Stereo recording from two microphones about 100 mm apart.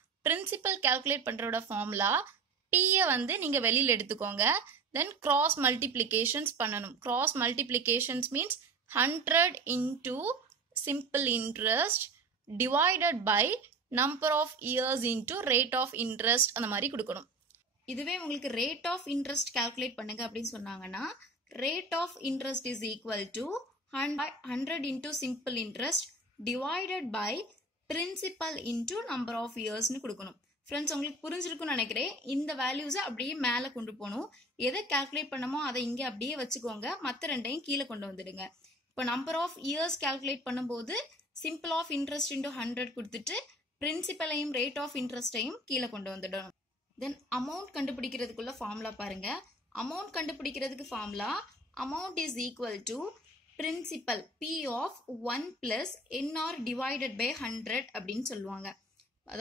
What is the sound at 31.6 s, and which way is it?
Speech, 5° left (ahead or behind).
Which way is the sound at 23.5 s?
5° left (ahead or behind).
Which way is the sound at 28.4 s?
5° left (ahead or behind).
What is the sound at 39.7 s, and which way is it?
A woman's voice, 5° left (ahead or behind).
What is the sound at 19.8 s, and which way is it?
Speech, 5° left (ahead or behind).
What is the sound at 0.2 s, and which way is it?
A woman's voice, 20° right (ahead or behind).